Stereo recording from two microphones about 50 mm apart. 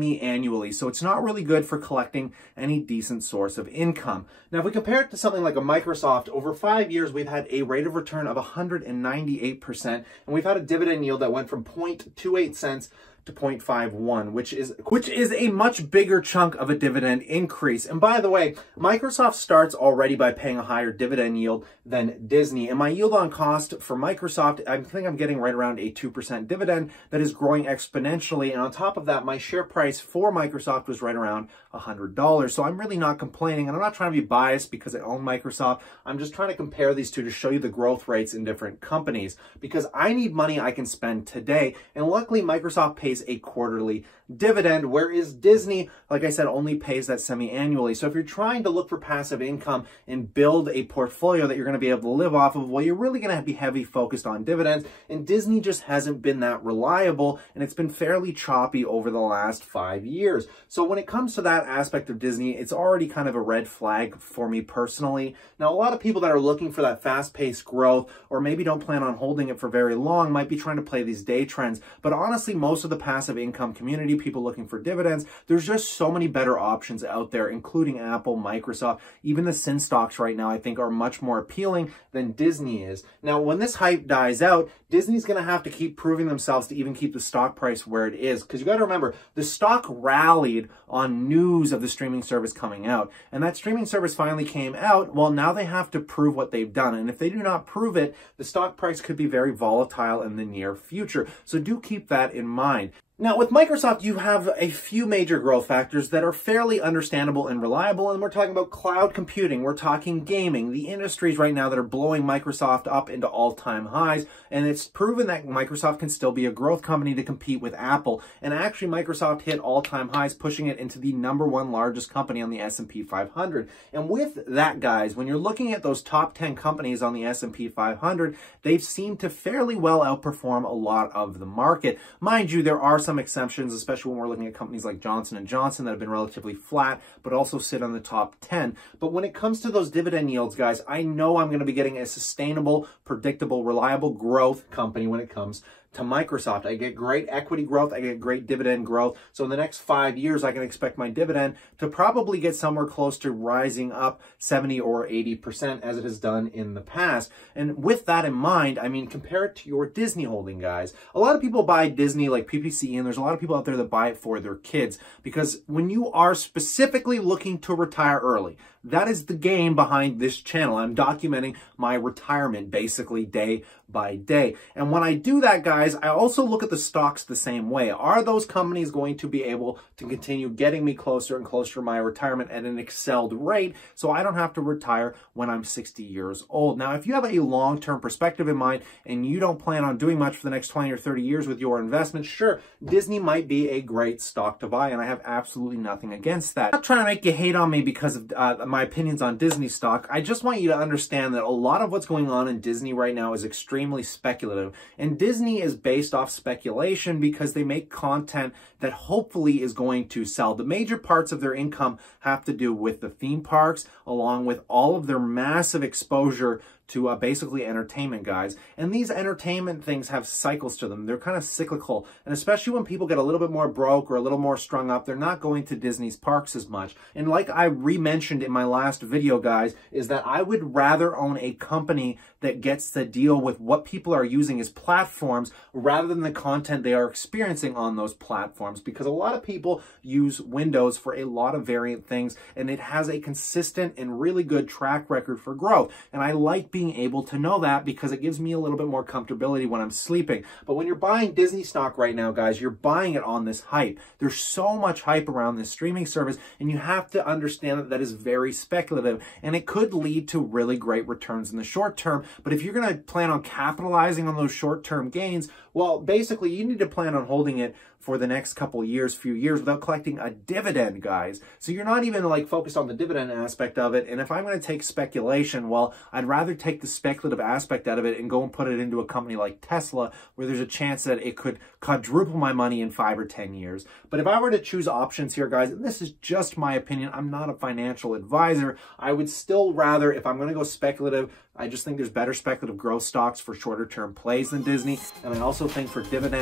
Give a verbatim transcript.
annually, so it's not really good for collecting any decent source of income. Now, if we compare it to something like a Microsoft, over five years, we've had a rate of return of one hundred ninety-eight percent, and we've had a dividend yield that went from zero point two eight cents to zero point five one, which is which is a much bigger chunk of a dividend increase. And by the way, Microsoft starts already by paying a higher dividend yield than Disney. And my yield on cost for Microsoft, I think I'm getting right around a two percent dividend that is growing exponentially. And on top of that, my share price for Microsoft was right around one hundred dollars. So I'm really not complaining, and I'm not trying to be biased because I own Microsoft. I'm just trying to compare these two to show you the growth rates in different companies, because I need money I can spend today. And luckily, Microsoft pays a quarterly dividend, whereas Disney, like I said, only pays that semi-annually. So if you're trying to look for passive income and build a portfolio that you're going to be able to live off of, well, you're really going to be heavy focused on dividends, and Disney just hasn't been that reliable, and it's been fairly choppy over the last five years. So when it comes to that aspect of Disney, it's already kind of a red flag for me personally. Now, a lot of people that are looking for that fast-paced growth, or maybe don't plan on holding it for very long, might be trying to play these day trends. But honestly, most of the passive income community, people looking for dividends, there's just so many better options out there, including Apple, Microsoft, even the Sin stocks right now, I think are much more appealing than Disney is. Now, when this hype dies out, Disney's going to have to keep proving themselves to even keep the stock price where it is, because you got to remember, the stock rallied on news of the streaming service coming out, and that streaming service finally came out. Well, now they have to prove what they've done, and if they do not prove it, the stock price could be very volatile in the near future. So do keep that in mind. Now, with Microsoft, you have a few major growth factors that are fairly understandable and reliable, and we're talking about cloud computing, we're talking gaming, the industries right now that are blowing Microsoft up into all-time highs, and it's proven that Microsoft can still be a growth company to compete with Apple. And actually, Microsoft hit all-time highs, pushing it into the number one largest company on the S and P five hundred. And with that, guys, when you're looking at those top ten companies on the S and P five hundred, they've seemed to fairly well outperform a lot of the market. Mind you, there are some Some exceptions, especially when we're looking at companies like Johnson and Johnson that have been relatively flat, but also sit on the top ten. But when it comes to those dividend yields, guys, I know I'm going to be getting a sustainable, predictable, reliable growth company when it comes to Microsoft. I get great equity growth, I get great dividend growth. So in the next five years, I can expect my dividend to probably get somewhere close to rising up seventy or eighty percent as it has done in the past. And with that in mind, I mean, compare it to your Disney holding, guys. A lot of people buy Disney like P P C, and there's a lot of people out there that buy it for their kids, because when you are specifically looking to retire early, that is the game behind this channel. I'm documenting my retirement basically day by day. And when I do that, guys, I also look at the stocks the same way. Are those companies going to be able to continue getting me closer and closer to my retirement at an excelled rate, so I don't have to retire when I'm sixty years old? Now, if you have a long-term perspective in mind and you don't plan on doing much for the next twenty or thirty years with your investments, sure, Disney might be a great stock to buy, and I have absolutely nothing against that. I'm not trying to make you hate on me because of uh, my opinions on Disney stock. I just want you to understand that a lot of what's going on in Disney right now is extremely speculative, and Disney is based off speculation because they make content that hopefully is going to sell. The major parts of their income have to do with the theme parks, along with all of their massive exposure to uh, basically entertainment, guys. And these entertainment things have cycles to them. They're kind of cyclical. And especially when people get a little bit more broke or a little more strung up, they're not going to Disney's parks as much. And like I re-mentioned in my last video, guys, is that I would rather own a company that gets to deal with what people are using as platforms rather than the content they are experiencing on those platforms. Because a lot of people use Windows for a lot of variant things, and it has a consistent and really good track record for growth. And I like being being able to know that because it gives me a little bit more comfortability when I'm sleeping. But when you're buying Disney stock right now, guys, you're buying it on this hype. There's so much hype around this streaming service, and you have to understand that that is very speculative, and it could lead to really great returns in the short term. But if you're going to plan on capitalizing on those short-term gains, well, basically, you need to plan on holding it for the next couple years, few years, without collecting a dividend, guys. So you're not even like focused on the dividend aspect of it. And if I'm going to take speculation, well, I'd rather take the speculative aspect out of it and go and put it into a company like Tesla, where there's a chance that it could quadruple my money in five or ten years. But if I were to choose options here, guys, and this is just my opinion, I'm not a financial advisor, I would still rather, if I'm going to go speculative, I just think there's better speculative growth stocks for shorter term plays than Disney. And I also think for dividends,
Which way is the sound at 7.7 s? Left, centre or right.
Centre.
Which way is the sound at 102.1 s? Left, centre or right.
Left.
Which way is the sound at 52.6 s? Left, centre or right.
Centre.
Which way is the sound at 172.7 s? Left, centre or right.
Left.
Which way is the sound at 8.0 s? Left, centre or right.
Left.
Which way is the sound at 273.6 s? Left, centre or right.
Left.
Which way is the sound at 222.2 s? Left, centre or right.
Left.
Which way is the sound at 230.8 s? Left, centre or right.
Left.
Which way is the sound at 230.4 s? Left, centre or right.
Centre.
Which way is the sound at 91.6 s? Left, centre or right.
Left.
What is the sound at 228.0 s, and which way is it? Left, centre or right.
Speech, left.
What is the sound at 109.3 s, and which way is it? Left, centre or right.
Speech, left.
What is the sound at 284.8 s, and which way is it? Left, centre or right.
Speech, left.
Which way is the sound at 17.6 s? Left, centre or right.
Left.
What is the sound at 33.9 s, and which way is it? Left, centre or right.
Speech, centre.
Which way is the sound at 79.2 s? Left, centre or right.
Left.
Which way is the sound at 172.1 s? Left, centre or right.
Centre.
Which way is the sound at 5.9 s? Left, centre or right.
Right.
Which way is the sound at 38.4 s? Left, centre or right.
Left.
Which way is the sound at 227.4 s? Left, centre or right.
Left.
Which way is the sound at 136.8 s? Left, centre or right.
Left.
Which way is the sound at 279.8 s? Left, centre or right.
Left.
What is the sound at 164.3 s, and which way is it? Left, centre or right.
Speech, left.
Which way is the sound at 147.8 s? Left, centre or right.
Left.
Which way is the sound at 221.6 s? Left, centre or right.
Left.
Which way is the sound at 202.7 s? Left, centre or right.
Centre.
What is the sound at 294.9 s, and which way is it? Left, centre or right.
Speech, centre.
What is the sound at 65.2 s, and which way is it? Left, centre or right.
Speech, centre.